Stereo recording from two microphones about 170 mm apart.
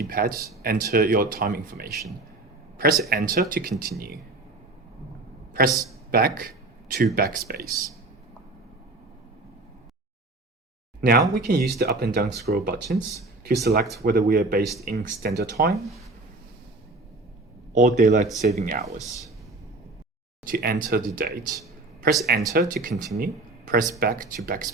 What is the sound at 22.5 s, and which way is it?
Speech, 55° right (ahead or behind).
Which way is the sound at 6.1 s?
60° right (ahead or behind).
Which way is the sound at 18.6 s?
60° right (ahead or behind).